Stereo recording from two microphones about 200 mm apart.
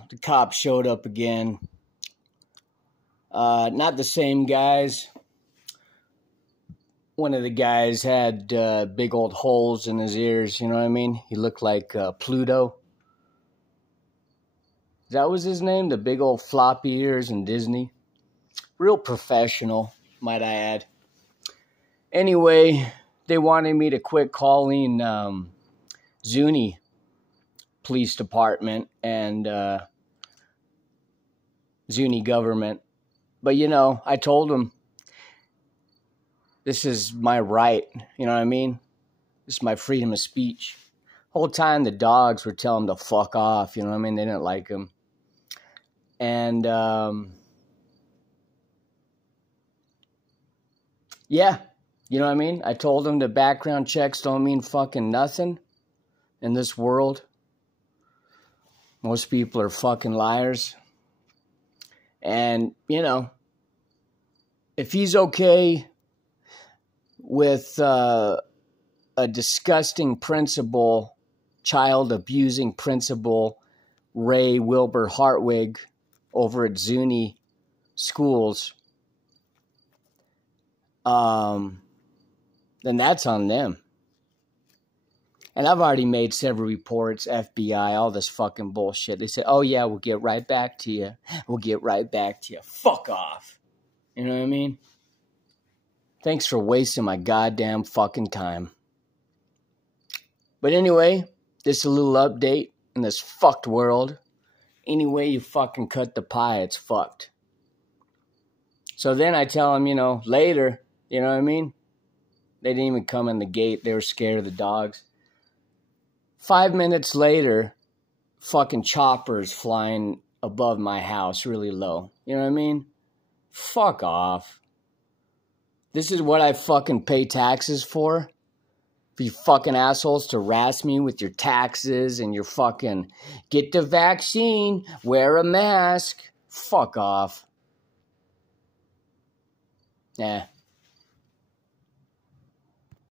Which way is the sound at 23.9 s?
10° left (ahead or behind).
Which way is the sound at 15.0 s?
20° left (ahead or behind).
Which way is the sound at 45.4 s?
15° left (ahead or behind).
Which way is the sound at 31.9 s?
10° left (ahead or behind).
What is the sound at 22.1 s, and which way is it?
Speech, 10° left (ahead or behind).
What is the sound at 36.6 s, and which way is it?
Speech, 10° left (ahead or behind).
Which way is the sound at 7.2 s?
20° left (ahead or behind).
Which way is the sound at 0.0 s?
30° left (ahead or behind).